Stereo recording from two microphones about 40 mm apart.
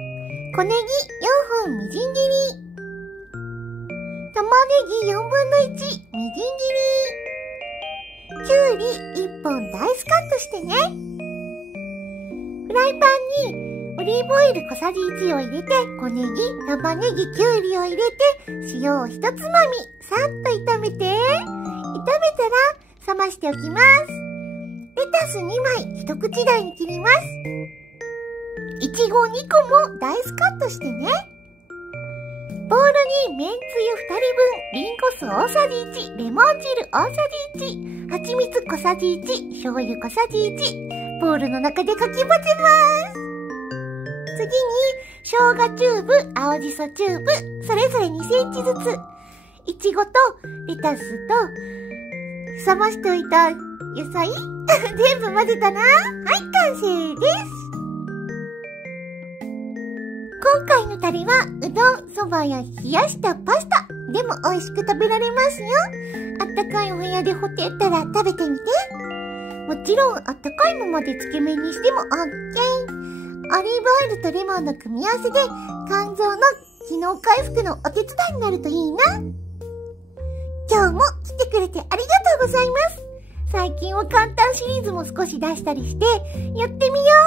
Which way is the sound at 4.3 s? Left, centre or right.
Right.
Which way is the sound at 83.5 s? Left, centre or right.
Right.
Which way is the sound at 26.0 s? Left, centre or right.
Right.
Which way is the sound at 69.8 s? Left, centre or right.
Right.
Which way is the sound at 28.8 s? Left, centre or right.
Right.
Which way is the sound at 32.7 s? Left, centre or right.
Right.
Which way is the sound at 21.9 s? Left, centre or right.
Right.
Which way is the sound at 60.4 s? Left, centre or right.
Right.